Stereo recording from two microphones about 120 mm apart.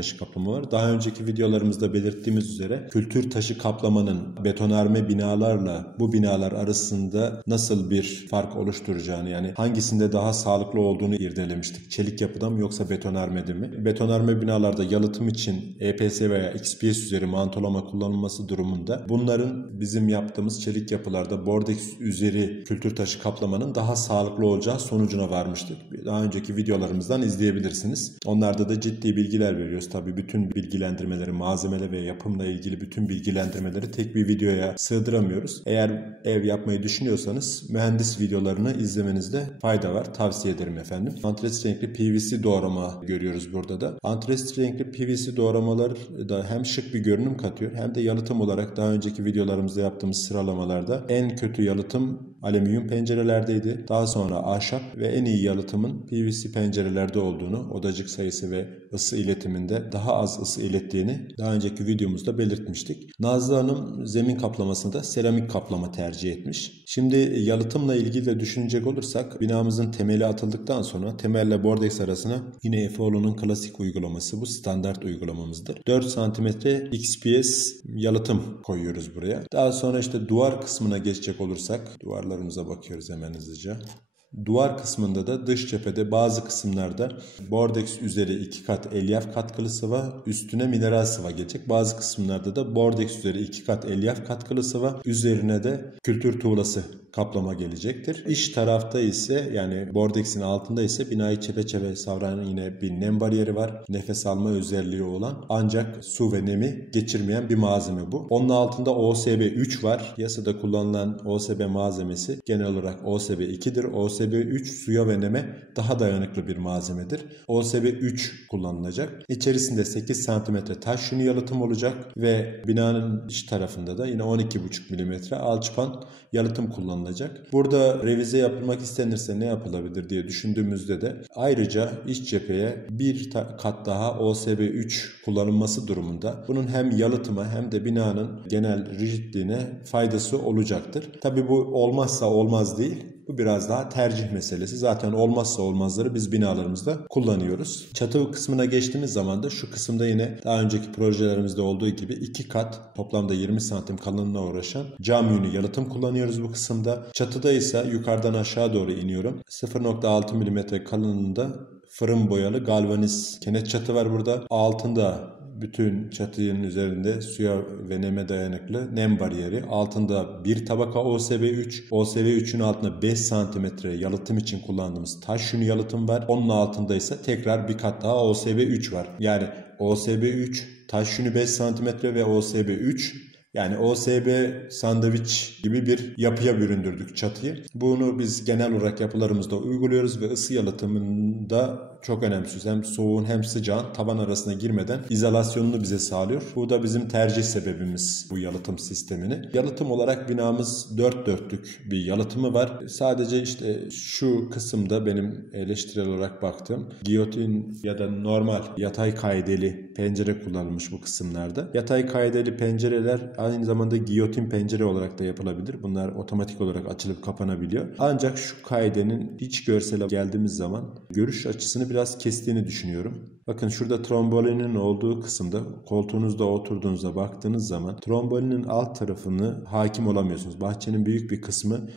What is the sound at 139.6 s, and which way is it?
A man's voice, 35° right (ahead or behind).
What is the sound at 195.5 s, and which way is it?
A man's voice, 25° right (ahead or behind).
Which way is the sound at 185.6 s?
35° right (ahead or behind).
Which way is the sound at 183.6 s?
45° right (ahead or behind).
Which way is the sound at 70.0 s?
50° right (ahead or behind).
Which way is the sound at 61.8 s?
50° right (ahead or behind).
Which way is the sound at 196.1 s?
35° right (ahead or behind).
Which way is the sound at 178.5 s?
40° right (ahead or behind).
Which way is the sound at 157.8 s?
40° right (ahead or behind).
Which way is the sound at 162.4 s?
40° right (ahead or behind).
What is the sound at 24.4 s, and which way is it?
A man's voice, 45° right (ahead or behind).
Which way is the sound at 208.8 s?
45° right (ahead or behind).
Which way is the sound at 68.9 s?
45° right (ahead or behind).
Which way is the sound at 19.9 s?
30° right (ahead or behind).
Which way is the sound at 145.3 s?
30° right (ahead or behind).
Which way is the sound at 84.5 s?
35° right (ahead or behind).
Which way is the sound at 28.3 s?
30° right (ahead or behind).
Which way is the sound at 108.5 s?
45° right (ahead or behind).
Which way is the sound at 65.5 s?
35° right (ahead or behind).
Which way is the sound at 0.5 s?
50° right (ahead or behind).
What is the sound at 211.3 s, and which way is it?
A man's voice, 40° right (ahead or behind).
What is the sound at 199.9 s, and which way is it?
A man's voice, 30° right (ahead or behind).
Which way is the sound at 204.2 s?
45° right (ahead or behind).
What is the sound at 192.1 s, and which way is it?
A man's voice, 40° right (ahead or behind).